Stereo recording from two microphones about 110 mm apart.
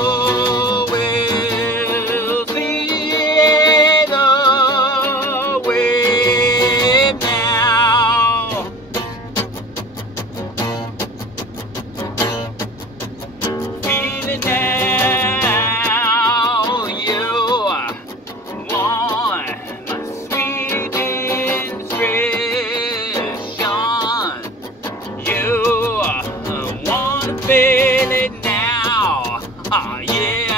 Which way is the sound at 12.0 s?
30° left (ahead or behind).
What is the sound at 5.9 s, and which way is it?
Music, 35° left (ahead or behind).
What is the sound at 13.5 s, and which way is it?
Music, 20° left (ahead or behind).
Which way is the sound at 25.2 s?
20° left (ahead or behind).